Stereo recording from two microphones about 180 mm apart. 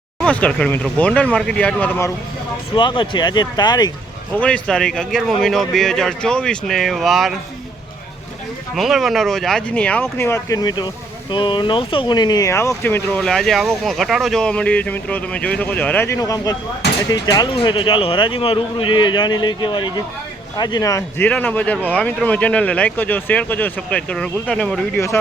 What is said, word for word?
નમસ્કાર ખેડૂત મિત્રો, ગોંડલ માર્કેટ યાર્ડમાં તમારું સ્વાગત છે। આજે તારીખ ઓગણીસ તારીખ અગિયારમો મહિનો બે હજાર ચોવીસને વાર મંગળવારના રોજ આજની આવકની વાત કરીએ મિત્રો તો નવસો ગુણીની આવક છે મિત્રો। એટલે આજે આવકમાં ઘટાડો જોવા મળી રહ્યો છે મિત્રો। તમે જોઈ શકો છો હરાજીનું કામકાજ એથી ચાલુ છે। તો ચાલો હરાજીમાં રૂબરૂ જઈએ, જાણી લઈ કેવાળી છે આજના જીરાના બજારમાં। આ મિત્રો મેં ચેનલને લાઈક કરજો, શેર કરજો, સબસ્ક્રાઈબ કરવાનું ભૂલતા નહીં। અમારો વિડીયો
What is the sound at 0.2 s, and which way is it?
Speech, 10° left (ahead or behind).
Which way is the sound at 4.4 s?
5° left (ahead or behind).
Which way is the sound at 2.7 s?
25° left (ahead or behind).